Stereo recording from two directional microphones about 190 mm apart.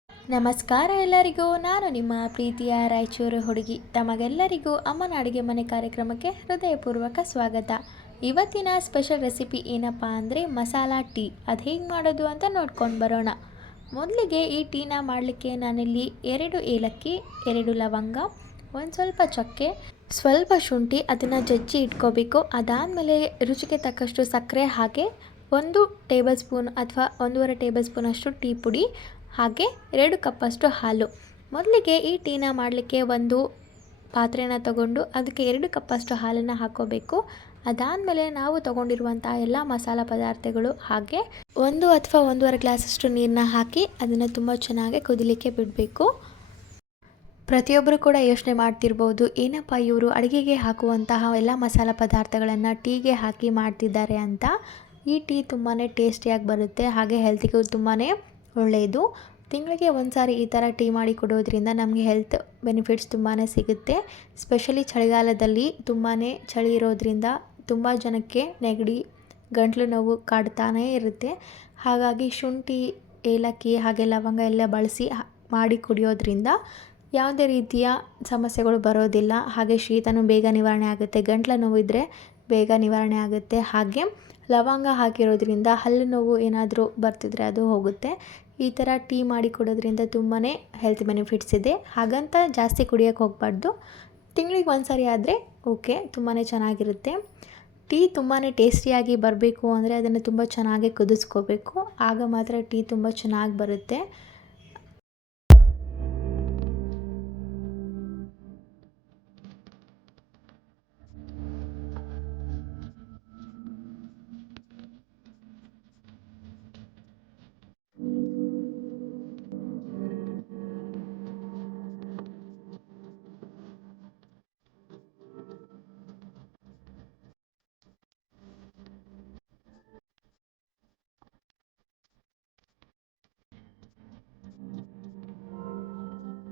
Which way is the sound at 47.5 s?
40° left (ahead or behind).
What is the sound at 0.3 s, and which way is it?
A woman's voice, 25° left (ahead or behind).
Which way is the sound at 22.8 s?
25° left (ahead or behind).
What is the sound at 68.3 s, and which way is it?
Speech, 40° left (ahead or behind).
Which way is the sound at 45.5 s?
35° left (ahead or behind).